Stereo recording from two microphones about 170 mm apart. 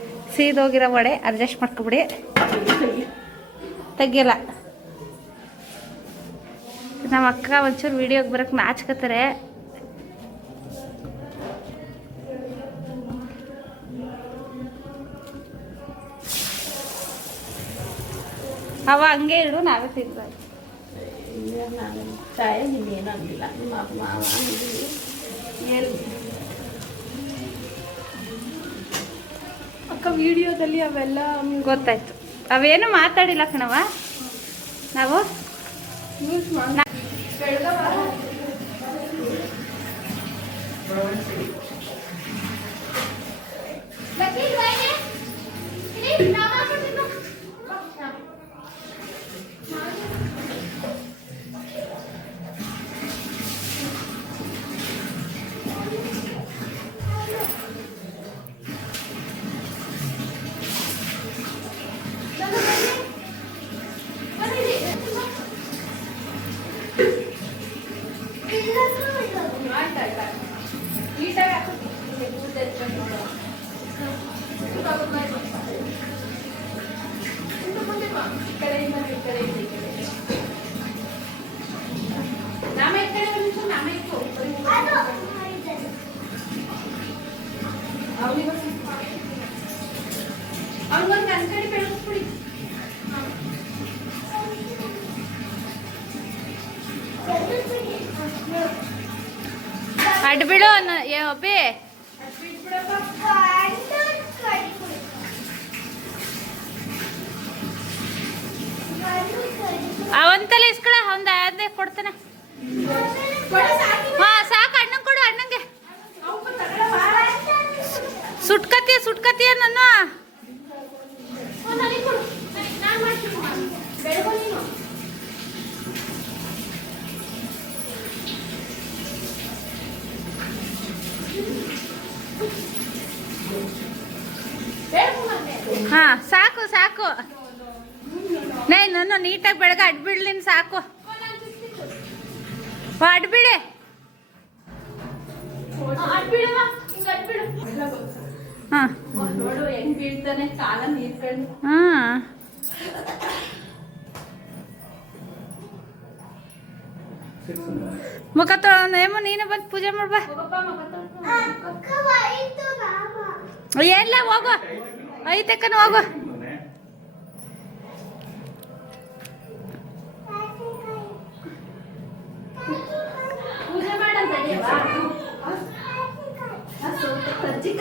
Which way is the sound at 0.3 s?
Centre (ahead or behind).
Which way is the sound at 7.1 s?
5° left (ahead or behind).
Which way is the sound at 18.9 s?
Centre (ahead or behind).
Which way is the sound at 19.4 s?
20° right (ahead or behind).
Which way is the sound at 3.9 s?
Centre (ahead or behind).